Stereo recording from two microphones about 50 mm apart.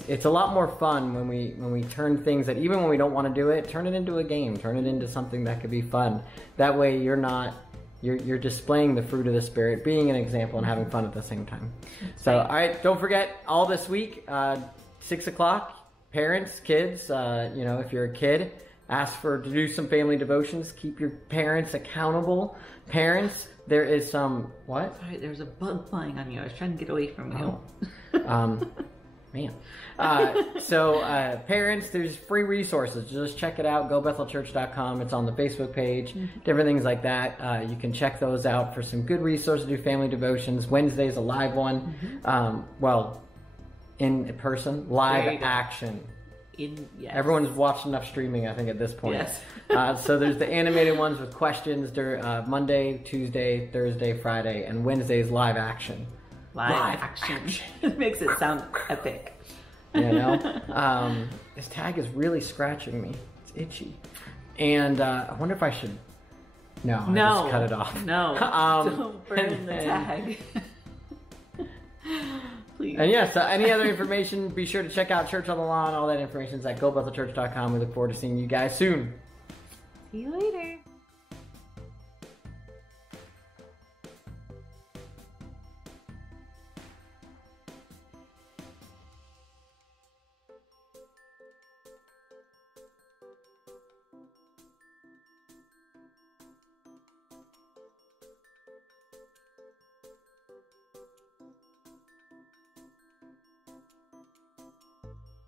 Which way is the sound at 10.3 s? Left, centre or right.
Left.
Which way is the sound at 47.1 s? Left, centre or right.
Left.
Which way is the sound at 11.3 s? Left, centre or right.
Left.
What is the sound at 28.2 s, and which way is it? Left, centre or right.
Speech, left.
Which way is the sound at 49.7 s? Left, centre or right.
Left.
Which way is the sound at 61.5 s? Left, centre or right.
Left.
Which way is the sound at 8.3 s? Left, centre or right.
Left.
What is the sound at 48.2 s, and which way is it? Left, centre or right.
Speech, centre.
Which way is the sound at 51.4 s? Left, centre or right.
Left.